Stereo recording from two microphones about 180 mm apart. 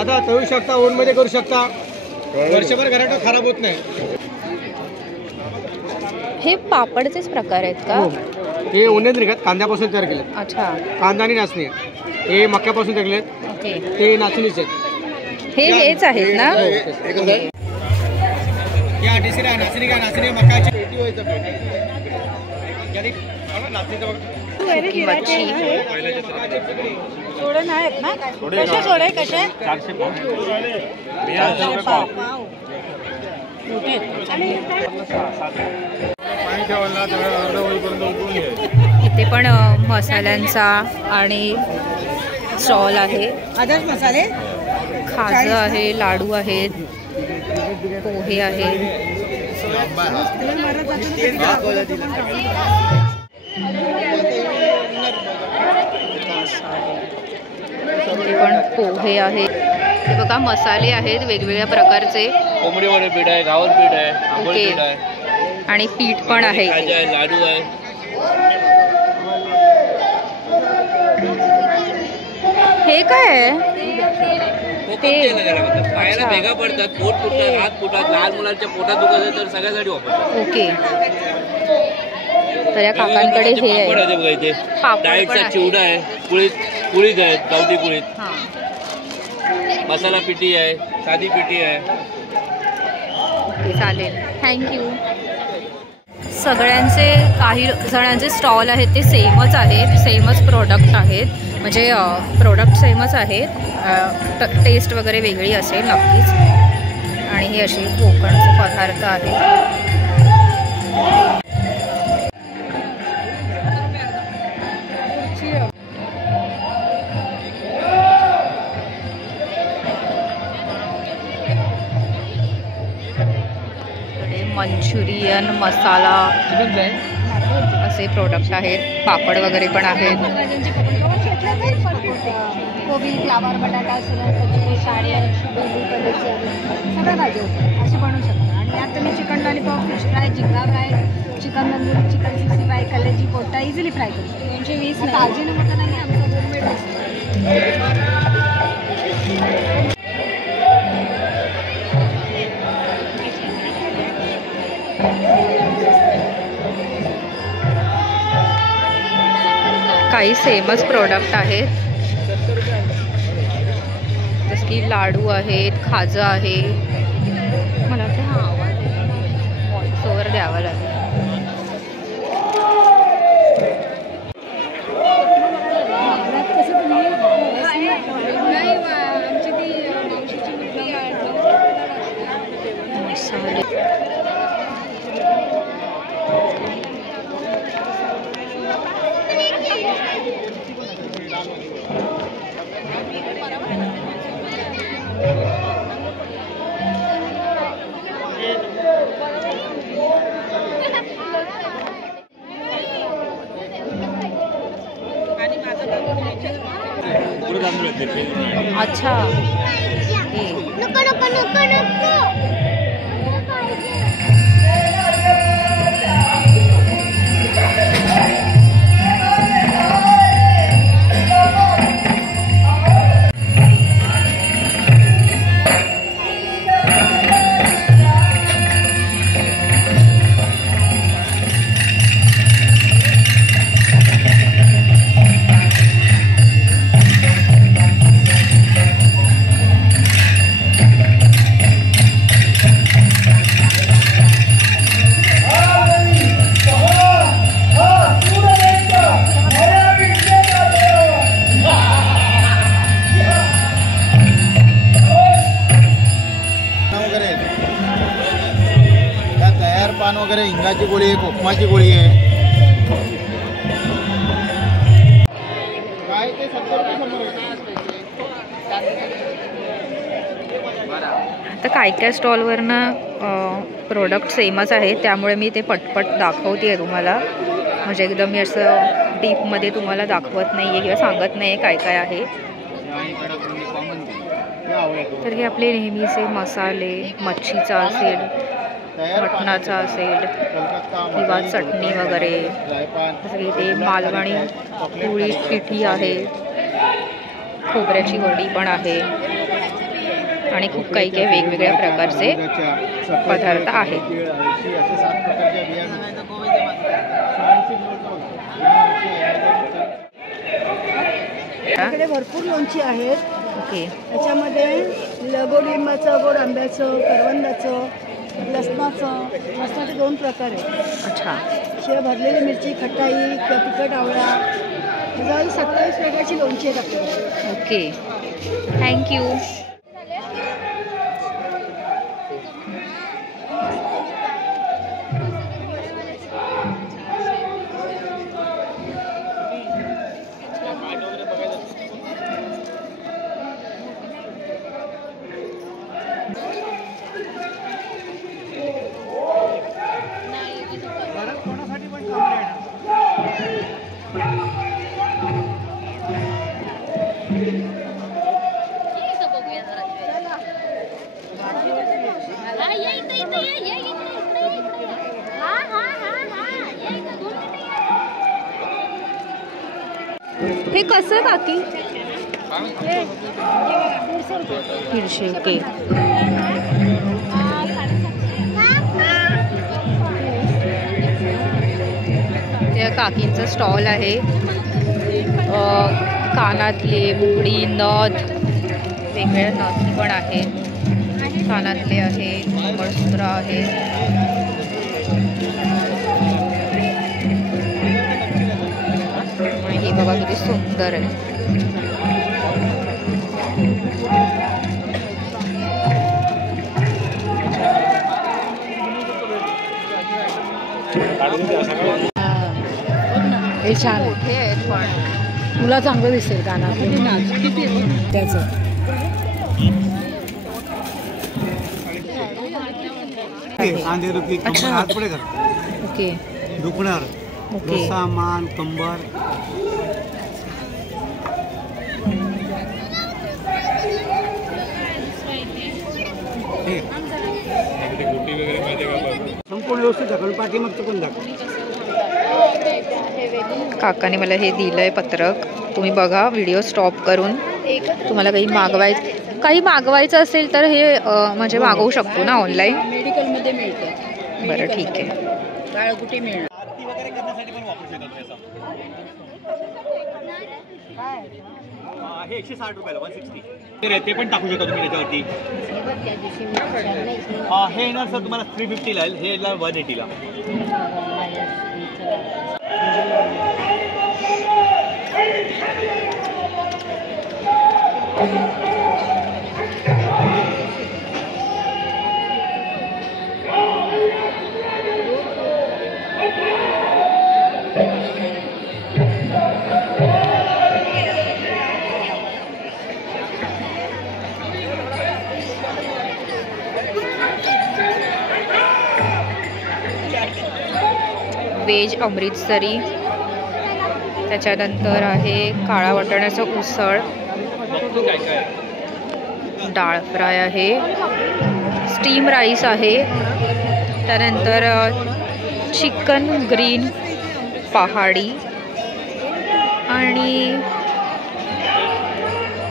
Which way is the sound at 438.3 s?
45° left (ahead or behind).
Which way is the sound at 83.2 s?
20° right (ahead or behind).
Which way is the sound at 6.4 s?
25° right (ahead or behind).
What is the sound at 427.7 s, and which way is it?
Speech, 5° right (ahead or behind).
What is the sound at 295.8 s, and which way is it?
A woman's voice, 20° right (ahead or behind).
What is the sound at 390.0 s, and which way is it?
Music, centre (ahead or behind).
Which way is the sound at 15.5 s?
20° right (ahead or behind).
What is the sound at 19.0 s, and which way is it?
Speech, 70° right (ahead or behind).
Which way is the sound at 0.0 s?
10° left (ahead or behind).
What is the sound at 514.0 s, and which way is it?
A woman's voice, 10° right (ahead or behind).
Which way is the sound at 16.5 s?
65° right (ahead or behind).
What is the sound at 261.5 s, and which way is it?
A man's voice, centre (ahead or behind).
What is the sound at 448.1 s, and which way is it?
A woman's voice, 25° right (ahead or behind).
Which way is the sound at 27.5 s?
25° right (ahead or behind).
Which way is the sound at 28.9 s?
35° right (ahead or behind).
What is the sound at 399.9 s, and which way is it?
A man's voice, 10° right (ahead or behind).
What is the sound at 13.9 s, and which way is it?
Speech, 20° left (ahead or behind).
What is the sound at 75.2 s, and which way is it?
Speech, 60° right (ahead or behind).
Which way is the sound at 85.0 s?
50° right (ahead or behind).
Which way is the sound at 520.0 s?
5° right (ahead or behind).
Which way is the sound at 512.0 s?
10° right (ahead or behind).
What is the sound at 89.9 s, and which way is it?
A man's voice, 40° right (ahead or behind).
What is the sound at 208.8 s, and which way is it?
Music, 10° right (ahead or behind).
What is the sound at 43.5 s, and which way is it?
Speech, 65° right (ahead or behind).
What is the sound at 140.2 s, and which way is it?
Speech, centre (ahead or behind).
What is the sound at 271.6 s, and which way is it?
A woman's voice, 10° right (ahead or behind).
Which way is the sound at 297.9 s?
10° right (ahead or behind).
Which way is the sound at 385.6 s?
5° right (ahead or behind).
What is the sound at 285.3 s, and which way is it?
A woman's voice, 10° right (ahead or behind).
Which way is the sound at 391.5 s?
Centre (ahead or behind).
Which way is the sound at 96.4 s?
15° right (ahead or behind).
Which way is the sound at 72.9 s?
15° right (ahead or behind).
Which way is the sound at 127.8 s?
5° right (ahead or behind).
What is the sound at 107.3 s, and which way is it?
Speech, 15° right (ahead or behind).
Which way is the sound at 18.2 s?
55° left (ahead or behind).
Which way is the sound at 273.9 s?
5° right (ahead or behind).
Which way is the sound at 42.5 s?
35° right (ahead or behind).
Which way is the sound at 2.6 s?
55° left (ahead or behind).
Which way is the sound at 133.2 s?
40° right (ahead or behind).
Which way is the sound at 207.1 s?
60° left (ahead or behind).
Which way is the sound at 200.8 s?
50° left (ahead or behind).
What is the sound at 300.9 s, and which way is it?
Speech, 5° left (ahead or behind).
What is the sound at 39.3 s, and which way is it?
Speech, 10° right (ahead or behind).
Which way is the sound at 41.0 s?
35° right (ahead or behind).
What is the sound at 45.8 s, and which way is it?
Speech, 5° right (ahead or behind).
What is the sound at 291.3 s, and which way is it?
A woman's voice, 10° right (ahead or behind).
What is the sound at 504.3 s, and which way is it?
Speech, 5° right (ahead or behind).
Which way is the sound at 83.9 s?
40° right (ahead or behind).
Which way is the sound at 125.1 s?
10° right (ahead or behind).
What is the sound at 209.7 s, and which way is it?
Music, 40° left (ahead or behind).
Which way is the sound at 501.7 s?
Centre (ahead or behind).